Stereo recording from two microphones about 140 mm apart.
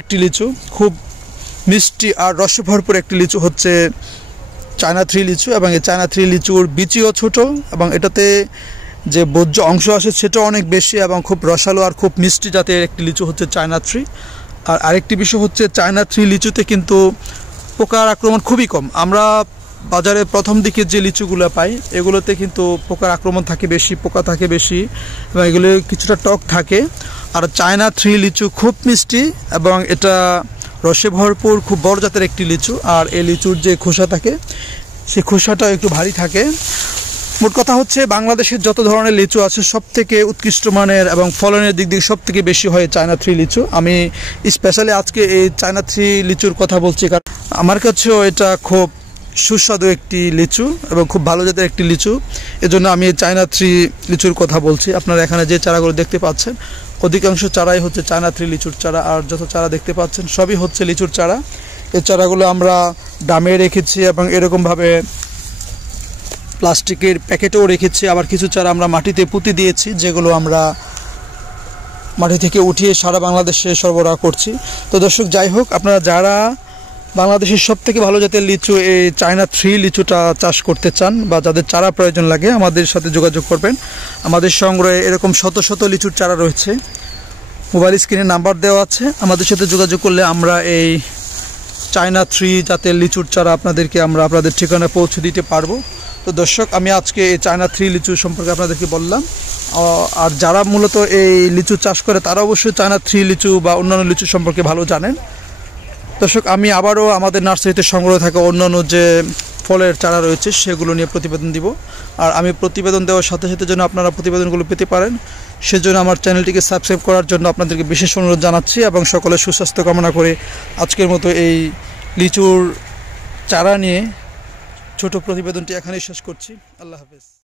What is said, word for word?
একটি লিচু, খুব মিষ্টি আর রসে ভরপুর একটি লিচু হচ্ছে চায়না থ্রি লিচু। এবং এই চায়না থ্রি লিচুর বিচিও ছোট এবং এটাতে যে ভোজ্য অংশ আসে সেটাও অনেক বেশি এবং খুব রসালো আর খুব মিষ্টি জাতের একটি লিচু হচ্ছে চায়না থ্রি। আর আরেকটি বিষয় হচ্ছে চায়না থ্রি লিচুতে কিন্তু পোকার আক্রমণ খুবই কম। আমরা বাজারে প্রথম দিকে যে লিচুগুলো পাই এগুলোতে কিন্তু পোকার আক্রমণ থাকে বেশি, পোকা থাকে বেশি এবং এগুলো কিছুটা টক থাকে। আর চায়না থ্রি লিচু খুব মিষ্টি এবং এটা রসে ভরপুর, খুব বড় জাতের একটি লিচু। আর এই লিচুর যে খোসা থাকে সেই খোসাটা একটু ভারী থাকে। মোট কথা হচ্ছে বাংলাদেশের যত ধরনের লিচু আছে সব থেকে উৎকৃষ্ট মানের এবং ফলনের দিক দিয়ে সব থেকে বেশি হয় চায়না থ্রি লিচু। আমি স্পেশালি আজকে এই চায়না থ্রি লিচুর কথা বলছি কারণ আমার কাছেও এটা খুব সুস্বাদু একটি লিচু এবং খুব ভালো জাতের একটি লিচু, এজন্য আমি এই চায়না থ্রি লিচুর কথা বলছি। আপনারা এখানে যে চারাগুলো দেখতে পাচ্ছেন অধিকাংশ চারাই হচ্ছে চায়না থ্রি লিচুর চারা, আর যত চারা দেখতে পাচ্ছেন সবই হচ্ছে লিচুর চারা। এই চারাগুলো আমরা ডামে রেখেছি এবং এরকমভাবে প্লাস্টিকের প্যাকেটেও রেখেছি। আবার কিছু চারা আমরা মাটিতে পুঁতে দিয়েছি, যেগুলো আমরা মাটি থেকে উঠিয়ে সারা বাংলাদেশে সরবরাহ করছি। তো দর্শক, যাই হোক, আপনারা যারা বাংলাদেশের সব থেকে ভালো জাতের লিচু এই চায়না থ্রি লিচুটা চাষ করতে চান বা যাদের চারা প্রয়োজন লাগে আমাদের সাথে যোগাযোগ করবেন। আমাদের সংগ্রহে এরকম শত শত লিচুর চারা রয়েছে, মোবাইল স্ক্রিনে নাম্বার দেওয়া আছে। আমাদের সাথে যোগাযোগ করলে আমরা এই চায়না থ্রি জাতের লিচুর চারা আপনাদেরকে আমরা আপনাদের ঠিকানা পৌঁছে দিতে পারবো। তো দর্শক, আমি আজকে এই চায়না থ্রি লিচু সম্পর্কে আপনাদেরকে বললাম। আর যারা মূলত এই লিচু চাষ করে তারা অবশ্যই চায়না থ্রি লিচু বা অন্যান্য লিচু সম্পর্কে ভালো জানেন। দর্শক, আমি আবারও আমাদের নার্সারিতে সংগ্রহ থাকা অন্যান্য যে ফলের চারা রয়েছে সেগুলো নিয়ে প্রতিবেদন দিব। আর আমি প্রতিবেদন দেওয়ার সাথে সাথে যেন আপনারা প্রতিবেদনগুলো পেতে পারেন সেজন্য আমার চ্যানেলটিকে সাবস্ক্রাইব করার জন্য আপনাদেরকে বিশেষ অনুরোধ জানাচ্ছি এবং সকলের সুস্বাস্থ্য কামনা করে আজকের মতো এই লিচুর চারা নিয়ে ছোট প্রতিবেদনটি এখানেই শেষ করছি। আল্লাহ হাফেজ।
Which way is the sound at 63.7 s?
15° right (ahead or behind).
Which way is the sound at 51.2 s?
25° right (ahead or behind).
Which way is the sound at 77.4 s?
5° left (ahead or behind).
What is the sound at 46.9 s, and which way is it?
Speech, 45° right (ahead or behind).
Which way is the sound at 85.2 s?
30° right (ahead or behind).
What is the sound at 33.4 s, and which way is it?
Speech, 35° right (ahead or behind).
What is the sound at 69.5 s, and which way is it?
Speech, 20° right (ahead or behind).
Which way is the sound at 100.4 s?
Centre (ahead or behind).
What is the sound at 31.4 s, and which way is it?
Speech, 10° left (ahead or behind).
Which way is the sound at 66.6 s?
5° right (ahead or behind).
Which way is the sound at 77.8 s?
10° right (ahead or behind).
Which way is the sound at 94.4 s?
5° right (ahead or behind).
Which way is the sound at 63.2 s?
15° right (ahead or behind).